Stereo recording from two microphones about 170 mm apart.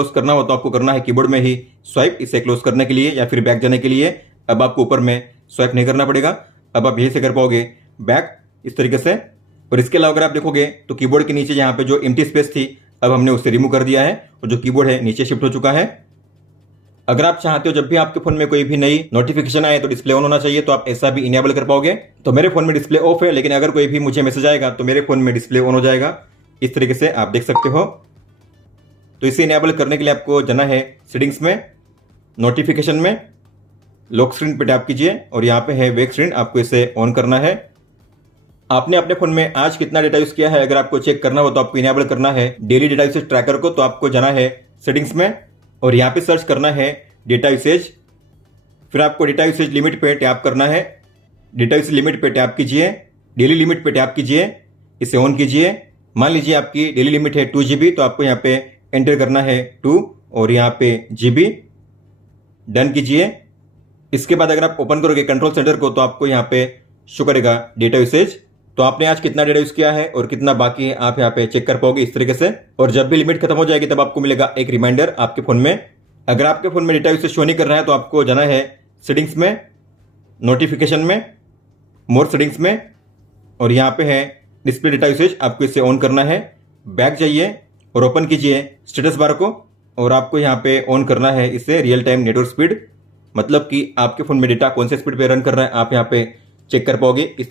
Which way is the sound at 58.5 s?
45° right (ahead or behind).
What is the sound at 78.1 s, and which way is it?
Speech, 40° right (ahead or behind).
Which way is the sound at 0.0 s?
40° right (ahead or behind).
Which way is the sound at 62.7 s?
40° right (ahead or behind).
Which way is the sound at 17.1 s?
40° right (ahead or behind).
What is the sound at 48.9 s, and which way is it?
A man's voice, 45° right (ahead or behind).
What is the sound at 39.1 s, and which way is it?
A man's voice, 35° right (ahead or behind).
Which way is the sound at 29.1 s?
40° right (ahead or behind).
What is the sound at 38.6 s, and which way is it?
Speech, 35° right (ahead or behind).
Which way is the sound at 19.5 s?
40° right (ahead or behind).